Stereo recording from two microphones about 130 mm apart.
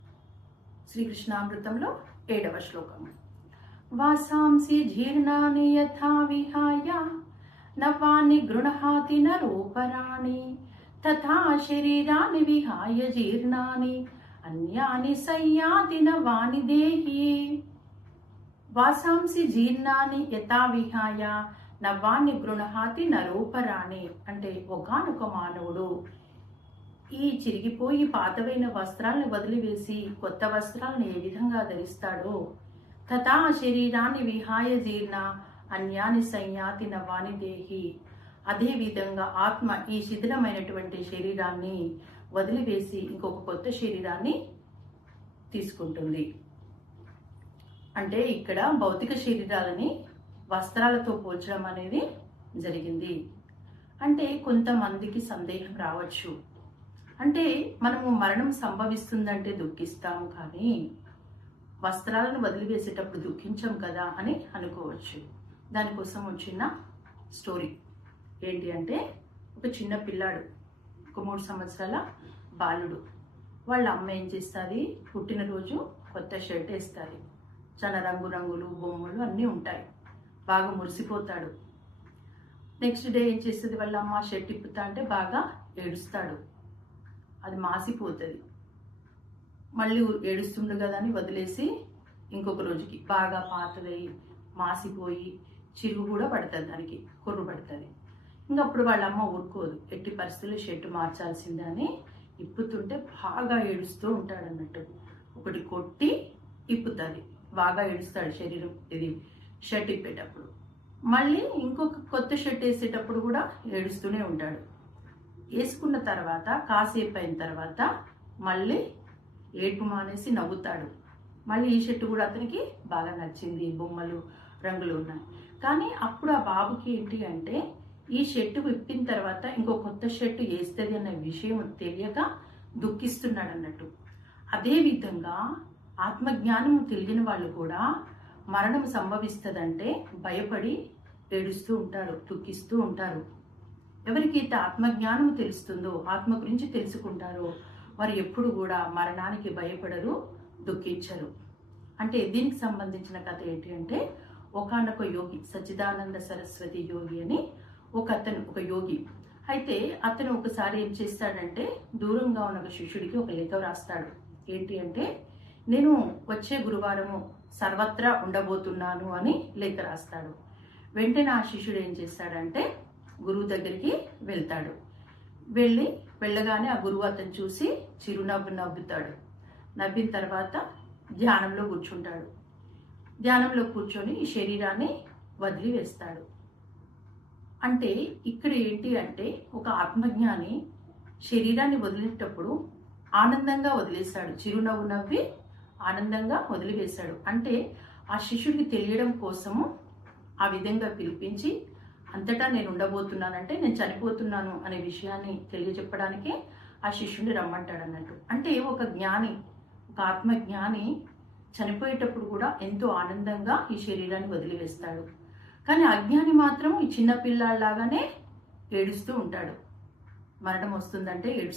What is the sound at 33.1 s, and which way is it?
A woman's voice, 15° right (ahead or behind).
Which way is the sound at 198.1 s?
20° right (ahead or behind).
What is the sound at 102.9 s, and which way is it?
A woman's voice, 15° right (ahead or behind).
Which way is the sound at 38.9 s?
20° right (ahead or behind).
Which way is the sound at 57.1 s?
15° right (ahead or behind).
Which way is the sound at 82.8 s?
15° right (ahead or behind).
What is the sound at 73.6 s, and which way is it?
A woman's voice, 15° right (ahead or behind).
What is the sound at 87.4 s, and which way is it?
A woman's voice, 15° right (ahead or behind).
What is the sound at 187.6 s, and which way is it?
A woman's voice, 20° right (ahead or behind).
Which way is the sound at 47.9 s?
20° right (ahead or behind).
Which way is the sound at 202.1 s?
15° right (ahead or behind).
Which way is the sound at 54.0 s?
20° right (ahead or behind).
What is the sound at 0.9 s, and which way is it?
A woman's voice, 20° right (ahead or behind).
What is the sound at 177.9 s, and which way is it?
A woman's voice, 15° right (ahead or behind).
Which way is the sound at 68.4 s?
20° right (ahead or behind).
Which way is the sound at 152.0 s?
20° right (ahead or behind).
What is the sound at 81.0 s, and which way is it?
A woman's voice, 20° right (ahead or behind).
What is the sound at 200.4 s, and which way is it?
A woman's voice, 15° right (ahead or behind).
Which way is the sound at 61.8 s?
15° right (ahead or behind).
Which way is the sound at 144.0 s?
15° right (ahead or behind).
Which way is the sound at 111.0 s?
15° right (ahead or behind).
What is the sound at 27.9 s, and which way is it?
A woman's voice, 20° right (ahead or behind).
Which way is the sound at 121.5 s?
20° right (ahead or behind).